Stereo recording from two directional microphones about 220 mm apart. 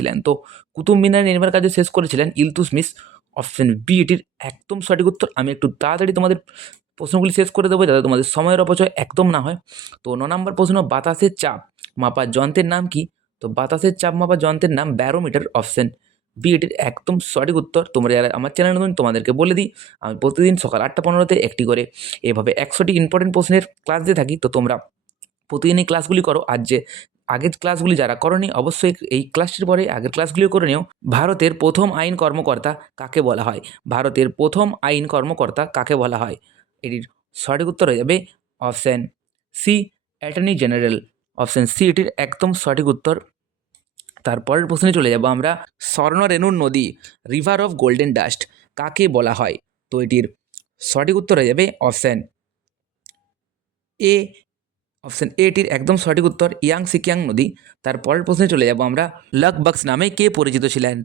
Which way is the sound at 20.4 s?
30° right (ahead or behind).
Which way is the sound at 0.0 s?
30° right (ahead or behind).